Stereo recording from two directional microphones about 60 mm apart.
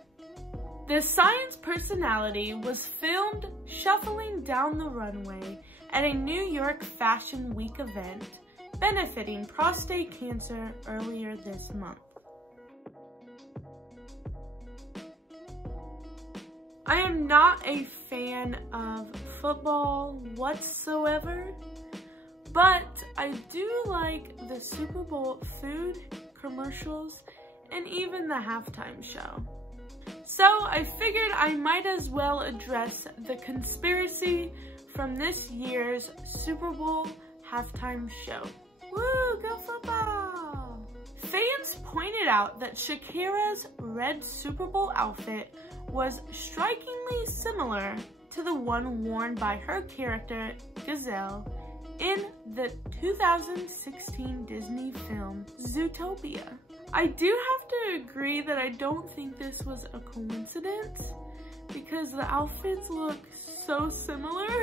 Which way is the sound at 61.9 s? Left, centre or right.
Right.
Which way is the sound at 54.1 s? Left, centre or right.
Right.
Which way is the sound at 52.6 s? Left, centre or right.
Right.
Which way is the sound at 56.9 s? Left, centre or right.
Right.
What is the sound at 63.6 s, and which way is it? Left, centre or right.
A woman's voice, right.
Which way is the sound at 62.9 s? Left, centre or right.
Centre.